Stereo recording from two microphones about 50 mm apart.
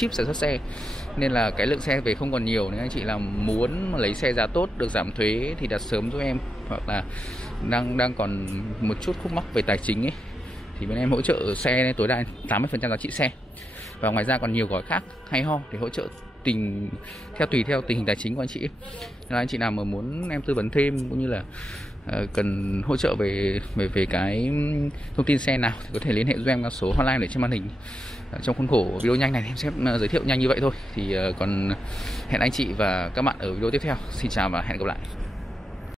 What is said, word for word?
chip sản xuất xe, nên là cái lượng xe về không còn nhiều. Nên anh chị là muốn lấy xe giá tốt được giảm thuế thì đặt sớm giúp em, hoặc là đang đang còn một chút khúc mắc về tài chính ấy thì bên em hỗ trợ xe tối đa tám mươi phần trăm giá trị xe. Và ngoài ra còn nhiều gói khác hay ho để hỗ trợ tình theo tùy theo tình hình tài chính của anh chị. Nên là anh chị nào mà muốn em tư vấn thêm cũng như là uh, cần hỗ trợ về về về cái thông tin xe nào thì có thể liên hệ giúp em qua số hotline để trên màn hình. Uh, trong khuôn khổ video nhanh này em sẽ uh, giới thiệu nhanh như vậy thôi. Thì uh, còn hẹn anh chị và các bạn ở video tiếp theo. Xin chào và hẹn gặp lại.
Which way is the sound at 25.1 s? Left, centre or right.
Left.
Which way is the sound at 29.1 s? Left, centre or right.
Centre.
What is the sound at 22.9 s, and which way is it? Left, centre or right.
Speech, centre.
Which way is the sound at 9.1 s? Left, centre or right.
Centre.